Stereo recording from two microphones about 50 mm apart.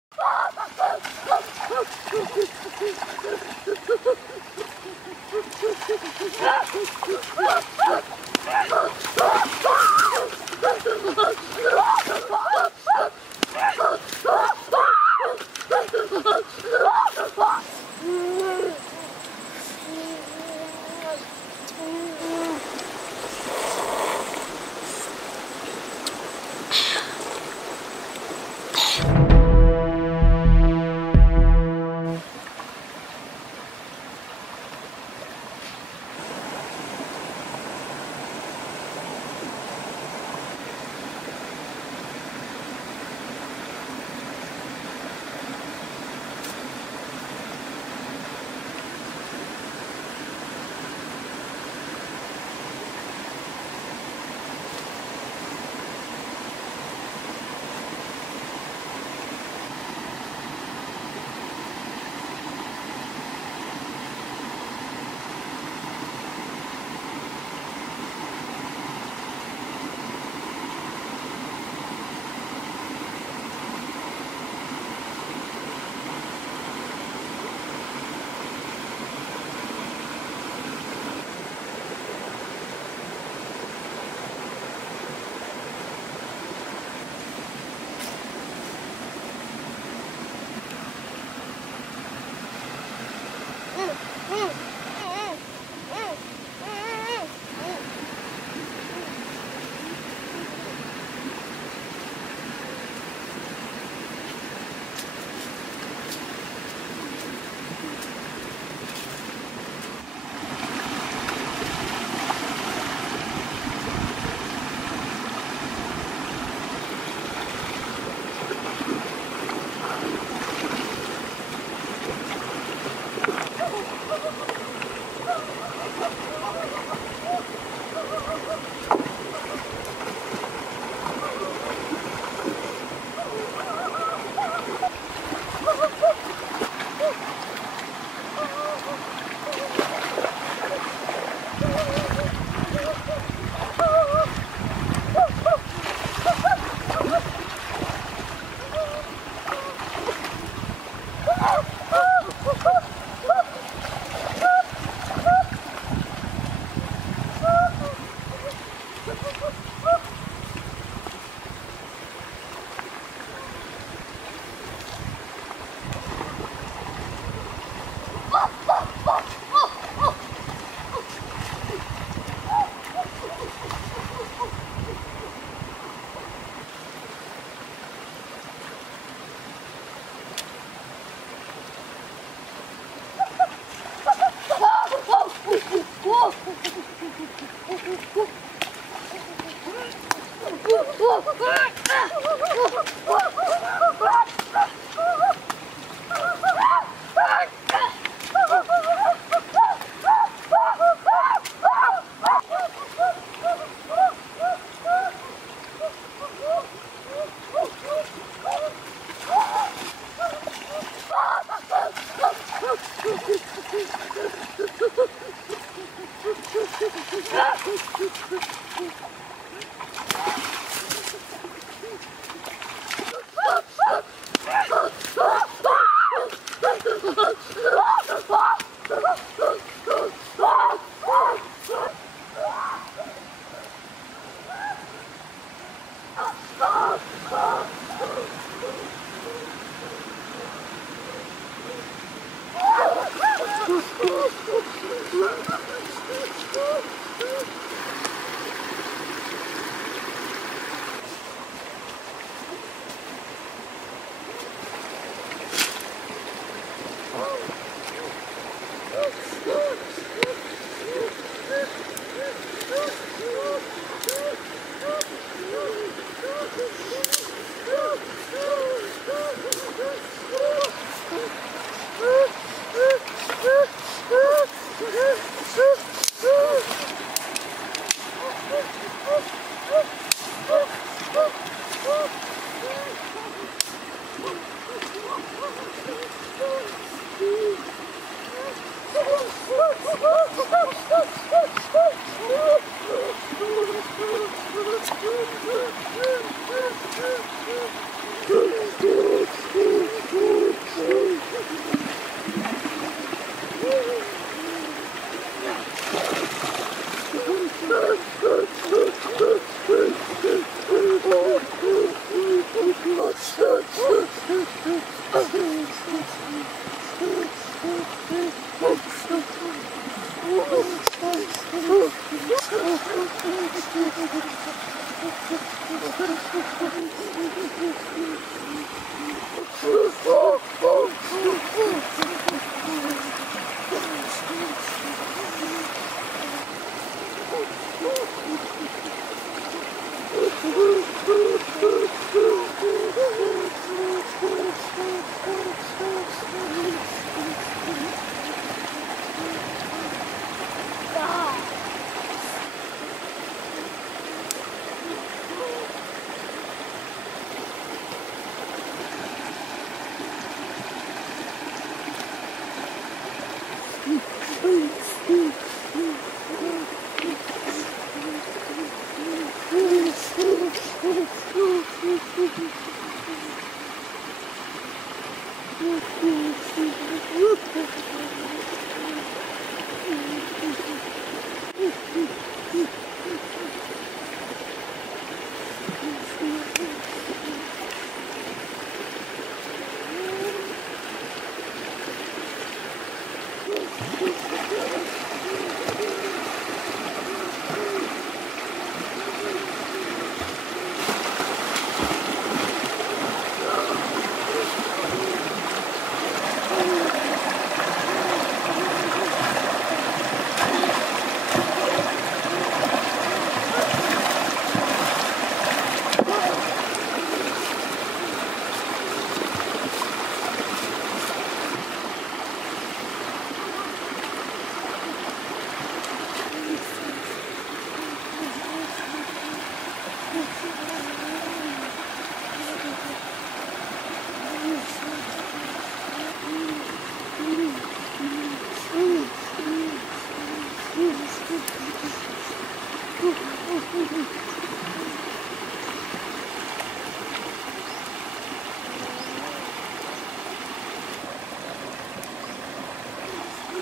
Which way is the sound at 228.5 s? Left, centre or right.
Left.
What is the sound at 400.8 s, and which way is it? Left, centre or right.
Boat, centre.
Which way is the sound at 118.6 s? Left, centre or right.
Centre.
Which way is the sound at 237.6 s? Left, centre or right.
Right.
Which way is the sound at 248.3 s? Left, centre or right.
Left.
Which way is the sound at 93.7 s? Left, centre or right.
Centre.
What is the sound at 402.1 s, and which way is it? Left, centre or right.
Stream, right.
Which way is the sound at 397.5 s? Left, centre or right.
Centre.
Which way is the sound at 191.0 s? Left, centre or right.
Centre.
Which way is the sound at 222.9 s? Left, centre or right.
Centre.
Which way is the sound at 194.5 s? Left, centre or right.
Centre.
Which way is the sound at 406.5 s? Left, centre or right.
Right.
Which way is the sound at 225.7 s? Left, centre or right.
Centre.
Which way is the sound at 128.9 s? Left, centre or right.
Centre.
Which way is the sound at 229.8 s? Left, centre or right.
Left.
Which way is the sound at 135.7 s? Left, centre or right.
Left.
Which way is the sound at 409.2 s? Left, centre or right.
Centre.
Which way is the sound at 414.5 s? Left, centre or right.
Centre.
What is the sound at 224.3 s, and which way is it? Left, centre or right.
Dog, centre.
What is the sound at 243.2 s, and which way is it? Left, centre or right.
Boat, right.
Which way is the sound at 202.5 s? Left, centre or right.
Centre.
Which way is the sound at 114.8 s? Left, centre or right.
Centre.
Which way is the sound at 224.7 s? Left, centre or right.
Centre.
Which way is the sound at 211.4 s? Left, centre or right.
Centre.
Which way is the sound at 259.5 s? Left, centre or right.
Centre.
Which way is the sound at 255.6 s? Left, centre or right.
Centre.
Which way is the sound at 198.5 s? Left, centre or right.
Centre.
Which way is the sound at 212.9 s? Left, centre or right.
Centre.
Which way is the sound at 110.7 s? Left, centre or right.
Centre.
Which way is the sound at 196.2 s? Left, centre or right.
Centre.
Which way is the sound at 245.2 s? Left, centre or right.
Centre.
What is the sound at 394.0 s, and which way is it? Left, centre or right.
Stream, centre.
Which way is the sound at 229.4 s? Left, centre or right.
Left.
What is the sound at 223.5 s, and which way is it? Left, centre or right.
Dog, centre.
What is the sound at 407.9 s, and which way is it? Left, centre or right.
Stream, centre.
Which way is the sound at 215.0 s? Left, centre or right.
Left.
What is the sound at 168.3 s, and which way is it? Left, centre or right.
Dog, centre.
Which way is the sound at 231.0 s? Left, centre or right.
Left.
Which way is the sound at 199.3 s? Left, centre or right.
Right.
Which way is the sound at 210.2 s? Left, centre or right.
Centre.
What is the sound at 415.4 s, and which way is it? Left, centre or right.
Boat, centre.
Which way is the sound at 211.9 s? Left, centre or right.
Centre.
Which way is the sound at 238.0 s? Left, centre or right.
Centre.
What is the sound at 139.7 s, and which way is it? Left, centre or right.
Boat, right.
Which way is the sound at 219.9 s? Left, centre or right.
Centre.